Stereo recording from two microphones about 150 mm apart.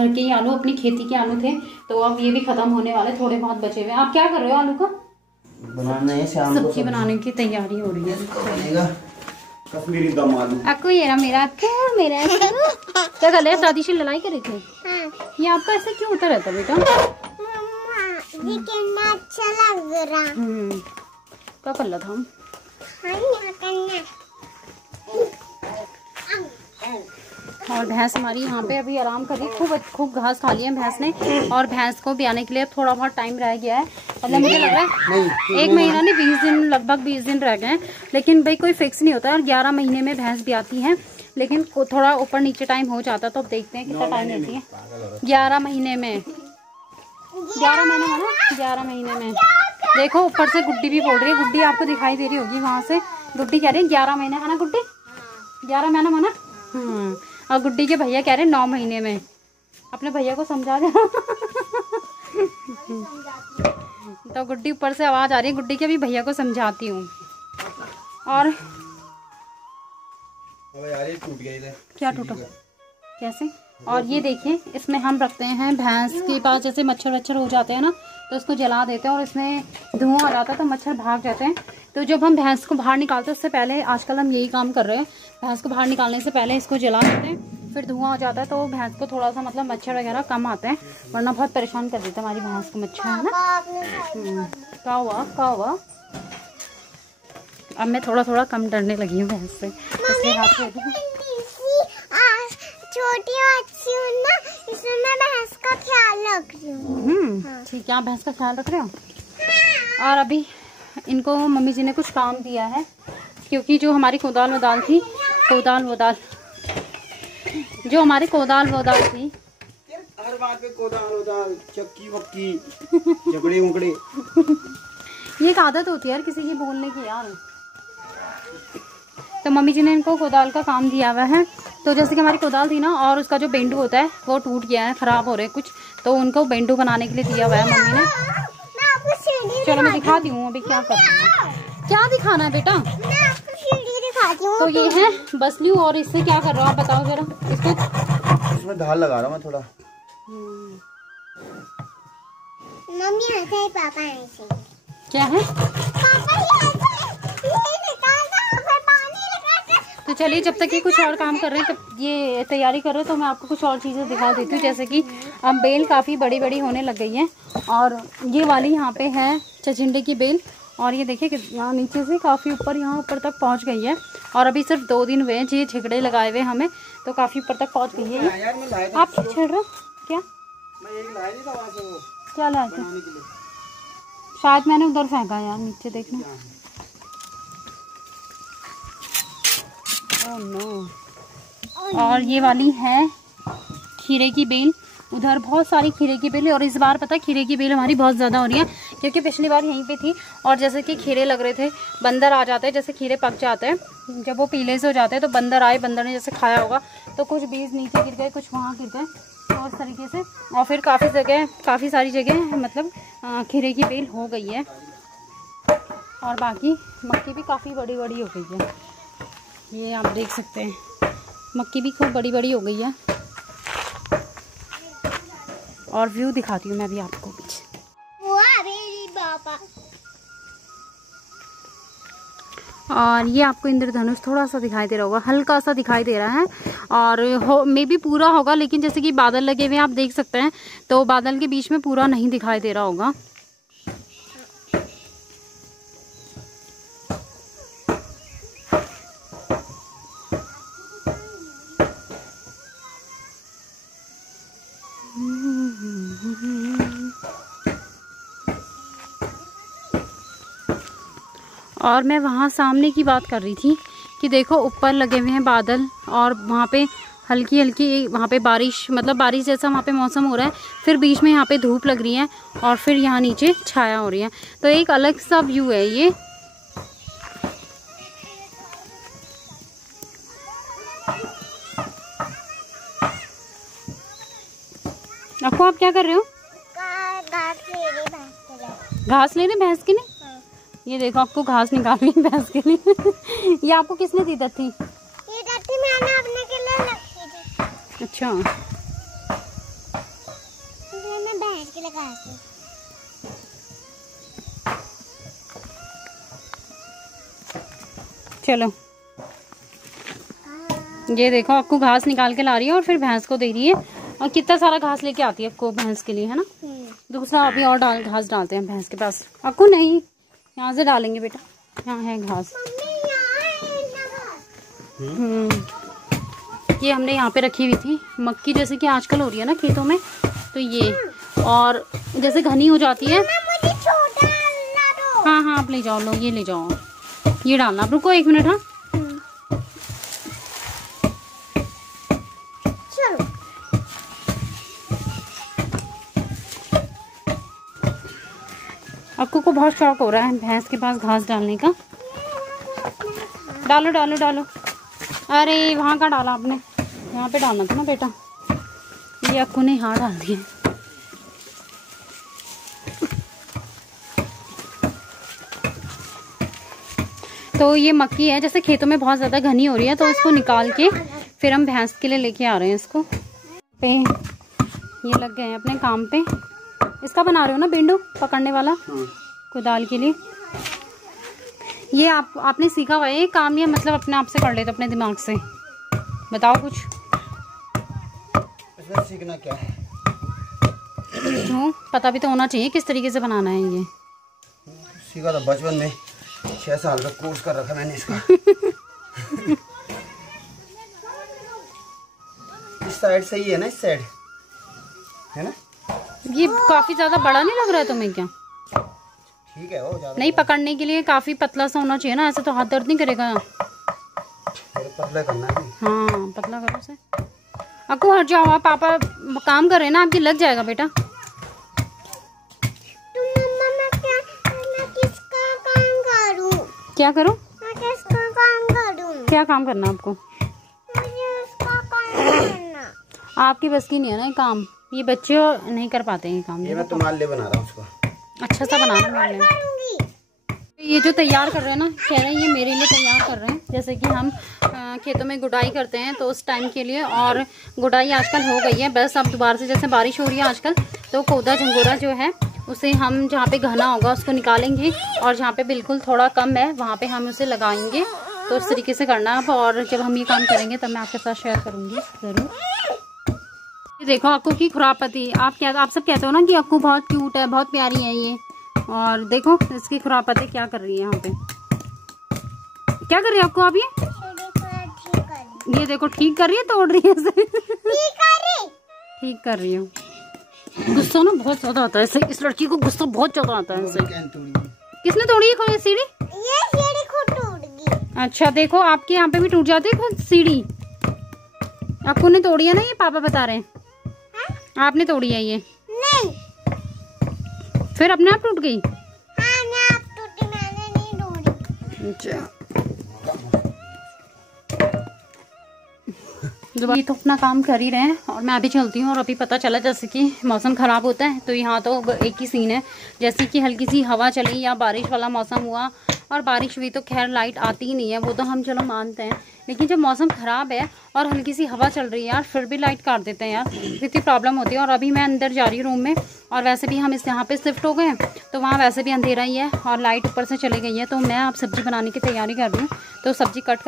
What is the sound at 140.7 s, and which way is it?
A child's voice, 65° right (ahead or behind).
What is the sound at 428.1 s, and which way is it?
Child singing, 15° left (ahead or behind).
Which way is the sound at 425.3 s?
55° left (ahead or behind).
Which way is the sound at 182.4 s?
10° left (ahead or behind).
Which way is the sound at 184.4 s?
15° left (ahead or behind).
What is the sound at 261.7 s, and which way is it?
A woman's voice, 10° right (ahead or behind).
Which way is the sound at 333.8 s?
50° left (ahead or behind).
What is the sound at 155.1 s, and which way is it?
Speech, 30° right (ahead or behind).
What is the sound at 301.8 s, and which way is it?
Speech, 40° right (ahead or behind).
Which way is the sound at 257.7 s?
90° left.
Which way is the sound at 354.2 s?
15° left (ahead or behind).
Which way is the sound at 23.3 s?
30° left (ahead or behind).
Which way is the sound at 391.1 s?
Centre (ahead or behind).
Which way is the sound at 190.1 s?
10° left (ahead or behind).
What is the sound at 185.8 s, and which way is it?
Speech, 10° left (ahead or behind).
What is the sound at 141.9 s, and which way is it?
A woman's voice, 20° right (ahead or behind).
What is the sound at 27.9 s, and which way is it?
Speech, 20° right (ahead or behind).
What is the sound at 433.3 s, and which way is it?
Speech, 15° left (ahead or behind).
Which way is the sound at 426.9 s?
20° left (ahead or behind).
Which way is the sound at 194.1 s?
40° right (ahead or behind).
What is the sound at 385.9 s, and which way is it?
Music, centre (ahead or behind).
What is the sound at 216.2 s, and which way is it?
Speech, 10° left (ahead or behind).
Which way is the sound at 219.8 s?
30° right (ahead or behind).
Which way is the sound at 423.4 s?
80° left.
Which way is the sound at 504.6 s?
80° left.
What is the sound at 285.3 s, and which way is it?
Speech, 15° left (ahead or behind).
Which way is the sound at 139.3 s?
15° left (ahead or behind).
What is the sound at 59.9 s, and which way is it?
Insect, 5° left (ahead or behind).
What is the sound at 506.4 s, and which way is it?
Music, 20° left (ahead or behind).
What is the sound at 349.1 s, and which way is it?
Speech, 10° left (ahead or behind).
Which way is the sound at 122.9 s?
10° right (ahead or behind).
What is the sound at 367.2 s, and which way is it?
Music, 5° left (ahead or behind).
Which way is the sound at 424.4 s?
10° left (ahead or behind).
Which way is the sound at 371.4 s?
5° left (ahead or behind).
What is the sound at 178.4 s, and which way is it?
Speech, 90° right.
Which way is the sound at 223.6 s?
Centre (ahead or behind).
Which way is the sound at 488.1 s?
10° left (ahead or behind).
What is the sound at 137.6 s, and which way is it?
A woman's voice, 15° left (ahead or behind).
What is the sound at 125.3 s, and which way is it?
A woman's voice, 15° left (ahead or behind).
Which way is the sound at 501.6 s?
Centre (ahead or behind).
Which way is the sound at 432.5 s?
5° left (ahead or behind).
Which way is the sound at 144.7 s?
25° right (ahead or behind).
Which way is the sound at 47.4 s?
Centre (ahead or behind).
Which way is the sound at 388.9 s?
5° left (ahead or behind).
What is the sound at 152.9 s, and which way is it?
A child's voice, 55° left (ahead or behind).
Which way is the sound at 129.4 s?
10° right (ahead or behind).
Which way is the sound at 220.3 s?
50° right (ahead or behind).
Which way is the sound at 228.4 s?
60° left (ahead or behind).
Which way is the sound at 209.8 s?
15° right (ahead or behind).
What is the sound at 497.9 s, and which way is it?
Speech, 5° left (ahead or behind).